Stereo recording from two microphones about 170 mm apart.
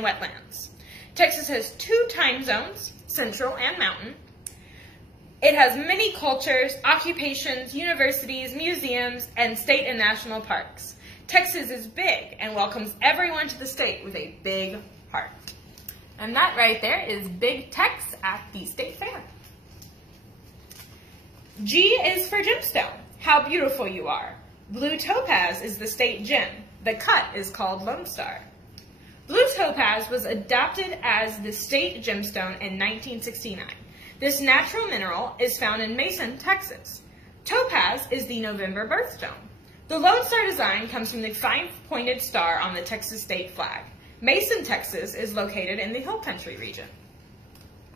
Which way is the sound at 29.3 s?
15° left (ahead or behind).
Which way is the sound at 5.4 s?
5° left (ahead or behind).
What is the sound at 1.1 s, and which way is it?
A woman's voice, 5° left (ahead or behind).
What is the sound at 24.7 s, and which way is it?
A woman's voice, 10° left (ahead or behind).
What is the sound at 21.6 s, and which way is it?
A woman's voice, 10° left (ahead or behind).